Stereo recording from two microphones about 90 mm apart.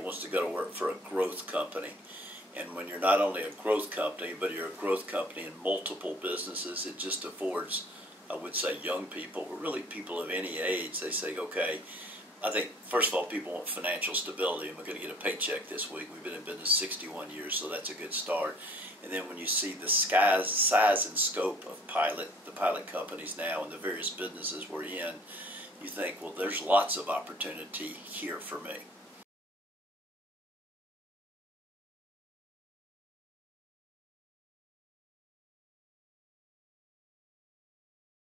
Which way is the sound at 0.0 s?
20° right (ahead or behind).